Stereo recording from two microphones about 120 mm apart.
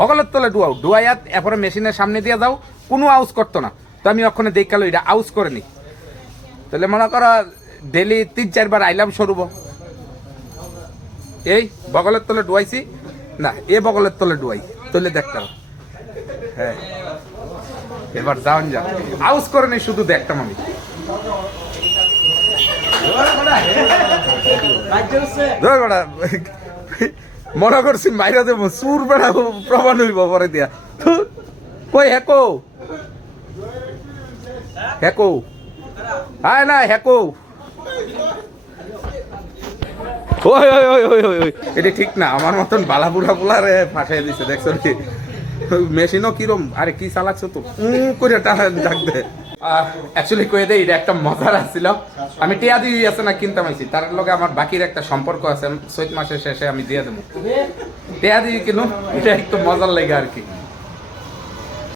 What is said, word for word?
সকলের তলে ডুয়াও ডুয়াইয়াত এরপরে মেশিনের সামনে দিয়ে যাও, কোনো আউজ করতো না। তো আমি ওখানে দেখালো এটা আউজ করে নি, তাহলে মনে করো ডেলি তিন চারবার আইলাম সরুব, এই বগলের তলে ডুয়াইছি না, এ বগলের তলে ডুয়াই তলে দেখতাম। হ্যাঁ এবার যাওন যা আউজ করে নি, শুধু দেখতাম আমি। মনে করছি মাইরা দেবো, সুর বেড়া প্রমাণ হইব পরে দিয়া। কই হেকো হেকো আয় না হেকো, ওই ওই ওই ওই ওই এটা ঠিক না, আমার মতন বালা বুড়া বুলারে ফাঁসাই দিছে দেখছো কি? মেশিনও কিরম, আরে কি চালাচ্ছ তো করে টানা ডাক দে। অ্যাকচুয়ালি কয়ে দেয় এটা একটা মজার আসছিল, আমি টিয়া দিয়ে আছে না কিনতাম আইছি, তার লগে আমার বাকির একটা সম্পর্ক আছে, চৈত মাসের শেষে আমি দিয়ে দেবো টিয়া দিয়ে কিনো, এটা একটু মজার লাগে আর কি।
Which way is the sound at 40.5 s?
Centre (ahead or behind).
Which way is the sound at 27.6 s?
25° left (ahead or behind).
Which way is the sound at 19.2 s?
20° left (ahead or behind).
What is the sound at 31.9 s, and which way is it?
A man's voice, 30° left (ahead or behind).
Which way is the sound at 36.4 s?
20° left (ahead or behind).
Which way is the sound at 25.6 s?
20° left (ahead or behind).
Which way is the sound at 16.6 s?
25° left (ahead or behind).